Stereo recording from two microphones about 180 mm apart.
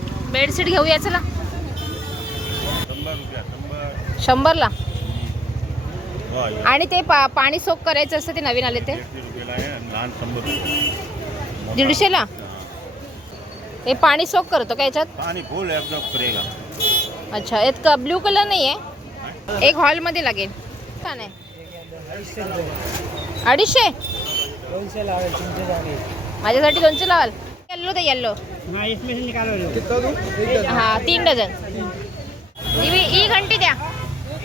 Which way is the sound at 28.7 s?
40° left (ahead or behind).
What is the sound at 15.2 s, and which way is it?
Speech, 70° right (ahead or behind).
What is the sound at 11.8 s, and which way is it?
Speech, centre (ahead or behind).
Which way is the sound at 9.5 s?
65° right (ahead or behind).